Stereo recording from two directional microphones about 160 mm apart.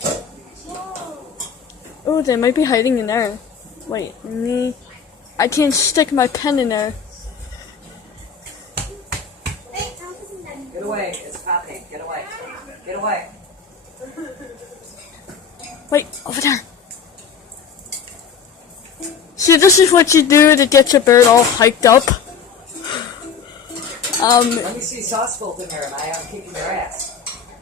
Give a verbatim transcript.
Oh, they might be hiding in there. Wait, me. I can't stick my pen in there. Get away, it's happening. Get away. Get away. Wait, over there. See, this is what you do to get your bird all hyped up. Um, Let me see sauce bolt in there and I am kicking their ass.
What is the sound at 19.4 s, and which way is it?
Speech, 20° left (ahead or behind).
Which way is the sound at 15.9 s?
20° left (ahead or behind).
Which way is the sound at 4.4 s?
20° left (ahead or behind).